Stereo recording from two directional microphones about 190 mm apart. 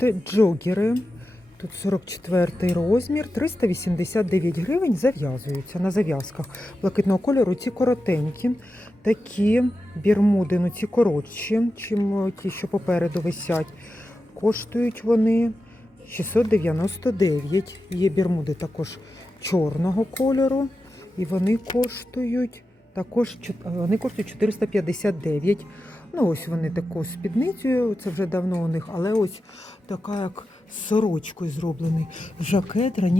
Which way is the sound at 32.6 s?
30° left (ahead or behind).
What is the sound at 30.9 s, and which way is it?
Speech, 25° left (ahead or behind).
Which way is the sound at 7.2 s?
20° left (ahead or behind).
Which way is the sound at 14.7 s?
10° left (ahead or behind).